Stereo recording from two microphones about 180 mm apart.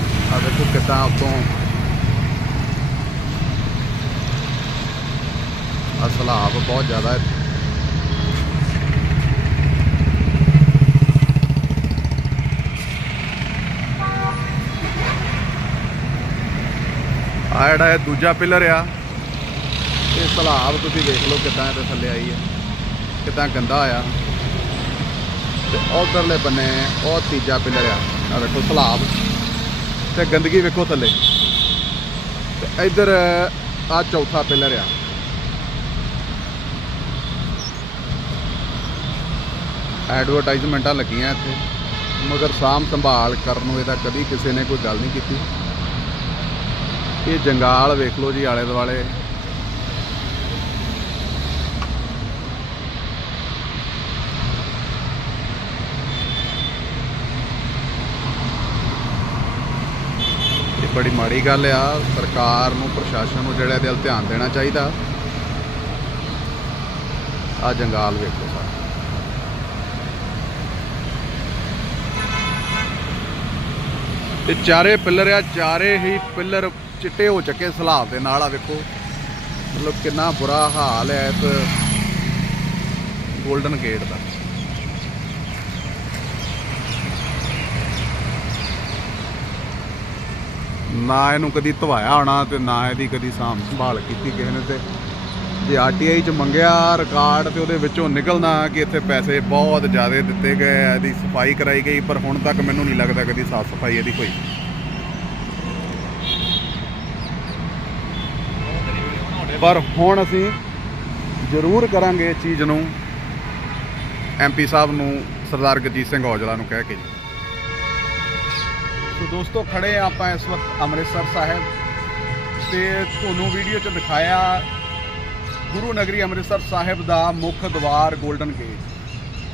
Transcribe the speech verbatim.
ਆ ਦੇਖੋ ਕਿੱਦਾਂ ਉੱਤੋਂ ਆ ਸਲਾਬ ਬਹੁਤ ਜ਼ਿਆਦਾ ਹੈ। ਆ ਜਿਹੜਾ ਇਹ ਦੂਜਾ ਪਿਲਰ ਆ, ਇਹ ਸਲਾਬ ਤੁਸੀਂ ਦੇਖ ਲਓ ਕਿੱਦਾਂ ਇਹਦੇ ਥੱਲੇ ਆਈ ਹੈ, ਕਿੱਦਾਂ ਗੰਦਾ ਆ। ਤੇ ਉਧਰਲੇ ਬੰਨੇ ਉਹ ਤੀਜਾ ਪਿਲਰ ਆ, ਆ ਵੇਖੋ ਸਲਾਬ ਤੇ ਗੰਦਗੀ ਵੇਖੋ ਥੱਲੇ। ਤੇ ਇੱਧਰ ਆ ਚੌਥਾ ਪਿਲਰ ਆ। ਐਡਵਰਟਾਈਜ਼ਮੈਂਟਾਂ ਲੱਗੀਆਂ ਇੱਥੇ, ਮਗਰ ਸਾਂਭ ਸੰਭਾਲ ਕਰਨ ਨੂੰ ਇਹਦਾ ਕਦੀ ਕਿਸੇ ਨੇ ਕੋਈ ਗੱਲ ਨਹੀਂ ਕੀਤੀ। ਇਹ ਜੰਗਾਲ ਵੇਖ ਲਓ ਜੀ ਆਲੇ ਦੁਆਲੇ, ਇਹ ਬੜੀ ਮਾੜੀ ਗੱਲ ਆ। ਸਰਕਾਰ ਨੂੰ, ਪ੍ਰਸ਼ਾਸਨ ਨੂੰ ਜਿਹੜਾ ਇਹਦੇ ਵੱਲ ਧਿਆਨ ਦੇਣਾ ਚਾਹੀਦਾ। ਆ ਜੰਗਾਲ ਵੇਖੋ ਸਾਰਾ, ਤੇ ਚਾਰੇ ਪਿੱਲਰ ਆ, ਚਾਰੇ ਹੀ ਪਿੱਲਰ ਚਿੱਟੇ ਹੋ ਚੁੱਕੇ ਸਲਾਬ ਦੇ ਨਾਲ। ਆ ਵੇਖੋ ਮਤਲਬ ਕਿੰਨਾ ਬੁਰਾ ਹਾਲ ਹੈ ਇਸ ਗੋਲਡਨ ਗੇਟ ਦਾ। ਨਾ ਇਹਨੂੰ ਕਦੀ ਧਵਾਇਆ ਹੋਣਾ ਤੇ ਨਾ ਇਹਦੀ ਕਦੀ ਸਾਂਭ ਸੰਭਾਲ ਕੀਤੀ ਕਿਸੇ ਨੇ। ਤੇ ਜੇ ਆਰ ਟੀ ਆਈ 'ਚ ਮੰਗਿਆ ਰਿਕਾਰਡ ਤੇ ਉਹਦੇ ਵਿੱਚੋਂ ਨਿਕਲਣਾ ਕਿ ਇੱਥੇ ਪੈਸੇ ਬਹੁਤ ਜ਼ਿਆਦਾ ਦਿੱਤੇ ਗਏ, ਇਹਦੀ ਸਫਾਈ ਕਰਾਈ ਗਈ, ਪਰ ਹੁਣ ਤੱਕ ਮੈਨੂੰ ਨਹੀਂ ਲੱਗਦਾ ਕਦੀ ਸਾਫ਼ ਸਫਾਈ ਇਹਦੀ ਹੋਈ। ਪਰ ਹੁਣ ਅਸੀਂ ਜ਼ਰੂਰ ਕਰਾਂਗੇ ਇਸ ਚੀਜ਼ ਨੂੰ, ਐਮ ਪੀ ਸਾਹਿਬ ਨੂੰ, ਸਰਦਾਰ ਗੁਰਜੀਤ ਸਿੰਘ ਔਜਲਾ ਨੂੰ ਕਹਿ ਕੇ ਜੀ। ਸੋ ਦੋਸਤੋ ਖੜੇ ਆਪਾਂ ਇਸ ਵਕਤ ਅੰਮ੍ਰਿਤਸਰ ਸਾਹਿਬ, ਤੇ ਤੁਹਾਨੂੰ ਵੀਡੀਓ 'ਚ ਦਿਖਾਇਆ ਗੁਰੂ ਨਗਰੀ ਅੰਮ੍ਰਿਤਸਰ ਸਾਹਿਬ ਦਾ ਮੁੱਖ ਦੁਆਰ ਗੋਲਡਨ ਗੇਟ।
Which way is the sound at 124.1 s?
5° left (ahead or behind).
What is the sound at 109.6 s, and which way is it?
Speech, centre (ahead or behind).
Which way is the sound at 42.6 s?
10° left (ahead or behind).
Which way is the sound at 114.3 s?
5° right (ahead or behind).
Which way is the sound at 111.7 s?
20° left (ahead or behind).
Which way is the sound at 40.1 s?
Centre (ahead or behind).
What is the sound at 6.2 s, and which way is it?
Speech, centre (ahead or behind).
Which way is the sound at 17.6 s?
5° right (ahead or behind).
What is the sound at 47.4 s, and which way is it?
Speech, 10° left (ahead or behind).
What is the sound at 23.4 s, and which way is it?
Speech, centre (ahead or behind).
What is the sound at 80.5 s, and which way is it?
Speech, centre (ahead or behind).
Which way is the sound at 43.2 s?
10° left (ahead or behind).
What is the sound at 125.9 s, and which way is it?
Speech, 10° left (ahead or behind).